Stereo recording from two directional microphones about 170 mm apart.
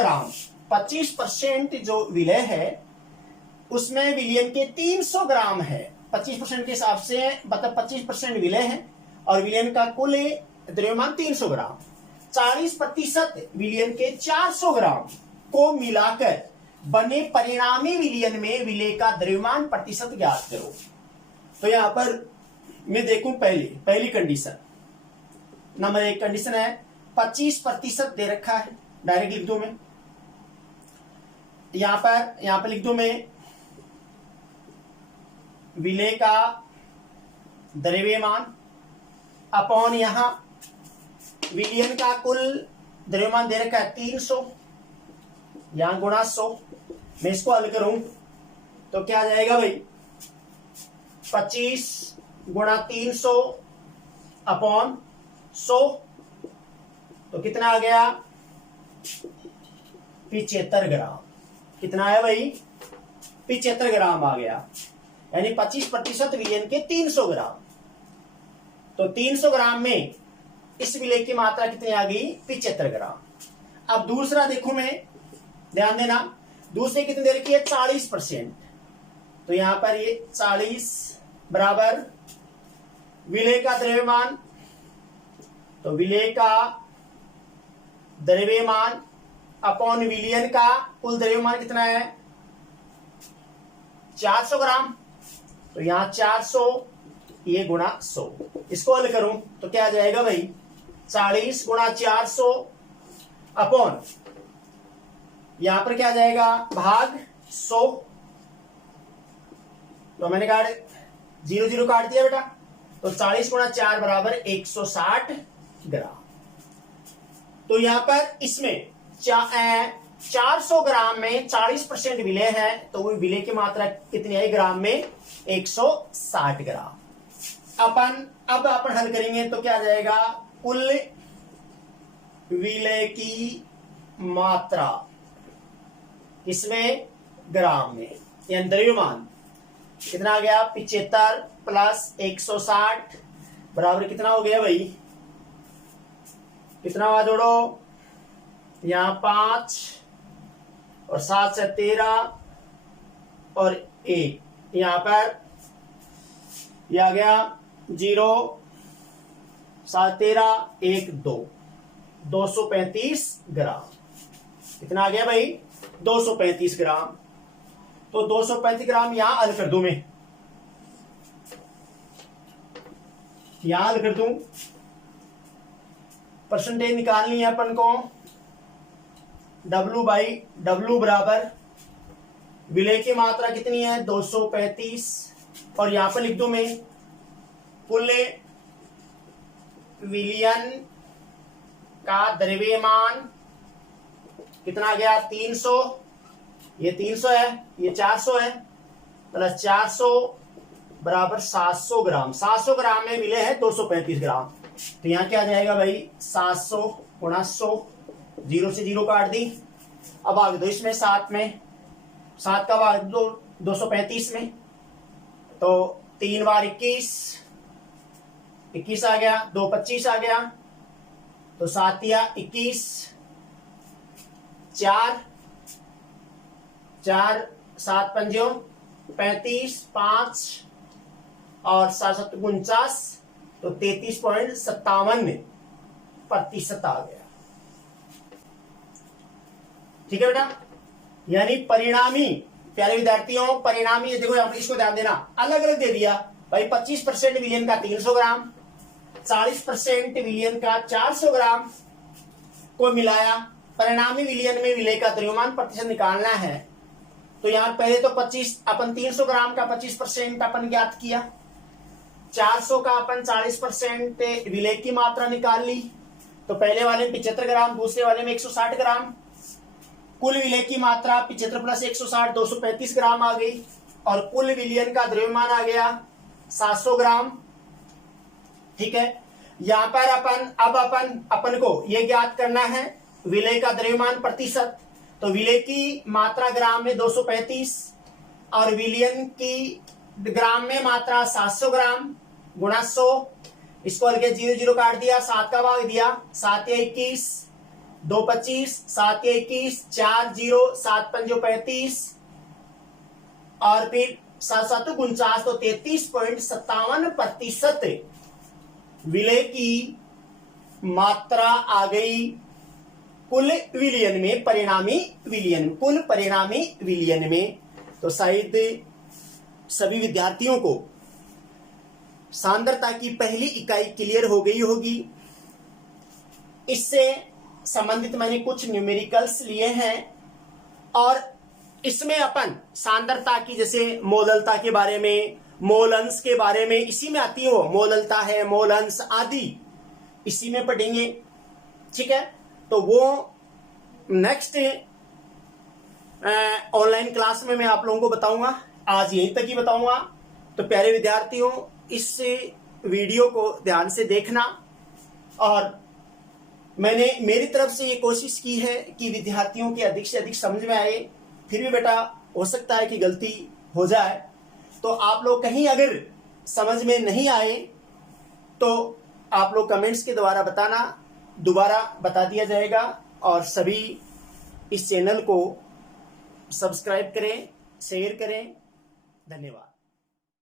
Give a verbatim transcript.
ग्राम पच्चीस परसेंट जो विलय है उसमें विलियम के तीन सौ ग्राम है। पच्चीस परसेंट के हिसाब से मतलब पच्चीस परसेंट विलय है और विलियम का कुल द्रव्यमान तीन सौ ग्राम। चालीस प्रतिशत विलियम के चार सौ ग्राम को मिलाकर बने परिणामी विलियन में विलय का द्रव्यमान प्रतिशत ज्ञात करो। तो यहां पर मैं देखूं पहली पहली कंडीशन, नंबर एक कंडीशन है पच्चीस प्रतिशत दे रखा है, डायरेक्ट लिख दो मैं यहां पर यहां पर लिख दो मैं विलय का द्रव्यमान अपॉन यहां विलियन का कुल द्रव्यमान दे रखा है तीन सौ, यहां गुणा सौ। मैं इसको हल करूं तो क्या आ जाएगा भाई, पच्चीस गुणा तीन सौ अपॉन सौ, तो कितना आ गया पिचहत्तर ग्राम। कितना है भाई, पिचहत्तर ग्राम आ गया, यानी पच्चीस प्रतिशत विलयन के तीन सौ ग्राम। तो तीन सौ ग्राम में इस विलय की मात्रा कितनी आ गई, पिचहत्तर ग्राम। अब दूसरा देखो मैं, ध्यान देना, दूसरे कितनी दे रखी है चालीस परसेंट, तो यहां पर ये चालीस बराबर विलय का द्रव्यमान, तो विलय का द्रव्यमान अपॉन विलियन का कुल द्रव्यमान कितना है चार सौ ग्राम, तो यहां चार सौ ये गुणा सौ। इसको हल करूं तो क्या आ जाएगा भाई, चालीस गुणा चार सौ अपॉन यहां पर क्या आ जाएगा भाग सौ, तो मैंने कहा जीरो जीरो काट दिया बेटा, तो चालीस गुणा चार बराबर एक सौ साठ ग्राम। तो यहां पर इसमें चार सौ ग्राम में चालीस परसेंट विलय है, तो वो विलय की मात्रा कितनी आई ग्राम में, एक सौ साठ ग्राम। अपन अब अपन हल करेंगे तो क्या आ जाएगा, कुल विलय की मात्रा इसमें ग्राम में, यानी द्रव्यमान कितना आ गया, पिचहत्तर प्लस एक सौ साठ बराबर कितना हो गया भाई, कितना हुआ जोड़ो, यहां पांच और सात से तेरह और एक, यहां पर यह आ गया जीरो सात तेरह एक दो, दो सौ पैंतीस ग्राम। कितना आ गया भाई, दो सौ पैंतीस ग्राम। तो दो सौ पैंतीस ग्राम यहां हल कर दूं मैं, यहां हल कर दूं, परसेंटेज निकालनी है अपन को, W बाई W बराबर विलय की मात्रा कितनी है दो सौ पैंतीस, और यहां पर लिख दूं मैं कुल विलियन का द्रव्यमान कितना आ गया तीन सौ, ये तीन सौ है, ये चार सौ है, प्लस चार सौ बराबर सात सौ ग्राम। सात सौ ग्राम में मिले हैं दो सौ पैंतीस ग्राम, तो यहाँ क्या आ जाएगा भाई सात सौ गुणा सौ, जीरो से जीरो काट दी। अब भाग दो इसमें सात में, सात का भाग दो दो सौ पैंतीस में, तो तीन बार इक्कीस, इक्कीस आ गया, दो पच्चीस आ गया, तो सात या इक्कीस, चार चार सात पंजो पैंतीस, पांच और सात सत उनचास, तो तैतीस पॉइंट सत्तावन प्रतिशत आ गया। ठीक है बेटा, यानी परिणामी प्यारे विद्यार्थियों, परिणामी देखो यहाँ पर इसको ध्यान देना, अलग अलग दे दिया भाई, पच्चीस परसेंट विलियन का तीन सौ ग्राम, चालीस परसेंट विलियन का चार सौ ग्राम को मिलाया, परिणामी विलियन में विलय का द्रव्यमान प्रतिशत निकालना है। तो यहाँ पहले तो पच्चीस अपन तीन सौ ग्राम का पच्चीस परसेंट अपन ज्ञात किया, चार सौ का अपन चालीस परसेंट विलय की मात्रा निकाल ली, तो पहले वाले में पिछहत्तर ग्राम, दूसरे वाले में एक सौ साठ ग्राम, कुल विलय की मात्रा पिछहत्तर प्लस एक सौ साठ दो सौ पैंतीस ग्राम आ गई, और कुल विलियन का द्रव्यमान आ गया सात सौ ग्राम। ठीक है, यहां पर अपन अब अपन अपन को यह ज्ञात करना है विलय का द्रव्यमान प्रतिशत, तो विलय की मात्रा ग्राम में दो सौ पैंतीस और विलियन की ग्राम में मात्रा सात सौ ग्राम गुणा सौ, इसको अलगे जीरो जीरो काट दिया, सात का भाग दिया, सात या इक्कीस, दो पच्चीस, सात या इक्कीस, चार जीरो, सात पंजो पैंतीस और फिर सात सात उनचास, तो तैतीस पॉइंट सत्तावन प्रतिशत विलय की मात्रा आ गई कुल विलियन में, परिणामी विलियन, कुल परिणामी विलियन में। तो शायद सभी विद्यार्थियों को सांद्रता की पहली इकाई क्लियर हो गई होगी। इससे संबंधित मैंने कुछ न्यूमेरिकल्स लिए हैं और इसमें अपन सांद्रता की जैसे मोललता के बारे में, मोल अंश के बारे में, इसी में आती हो मोललता है, मोल अंश आदि इसी में पढ़ेंगे। ठीक है, तो वो नेक्स्ट ऑनलाइन क्लास में मैं आप लोगों को बताऊंगा, आज यहीं तक ही बताऊंगा। तो प्यारे विद्यार्थियों, इस वीडियो को ध्यान से देखना, और मैंने मेरी तरफ से ये कोशिश की है कि विद्यार्थियों के अधिक से अधिक समझ में आए। फिर भी बेटा हो सकता है कि गलती हो जाए, तो आप लोग कहीं अगर समझ में नहीं आए तो आप लोग कमेंट्स के द्वारा बताना, दोबारा बता दिया जाएगा। और सभी इस चैनल को सब्सक्राइब करें, शेयर करें। धन्यवाद।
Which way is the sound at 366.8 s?
25° right (ahead or behind).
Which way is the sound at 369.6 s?
20° right (ahead or behind).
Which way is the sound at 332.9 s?
Centre (ahead or behind).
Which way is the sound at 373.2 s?
15° right (ahead or behind).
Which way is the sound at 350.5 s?
10° right (ahead or behind).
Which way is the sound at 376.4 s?
15° right (ahead or behind).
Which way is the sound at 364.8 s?
20° right (ahead or behind).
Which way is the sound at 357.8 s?
25° right (ahead or behind).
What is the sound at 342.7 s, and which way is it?
Speech, 15° right (ahead or behind).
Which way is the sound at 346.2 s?
10° right (ahead or behind).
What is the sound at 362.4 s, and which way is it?
Speech, 25° right (ahead or behind).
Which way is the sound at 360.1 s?
20° right (ahead or behind).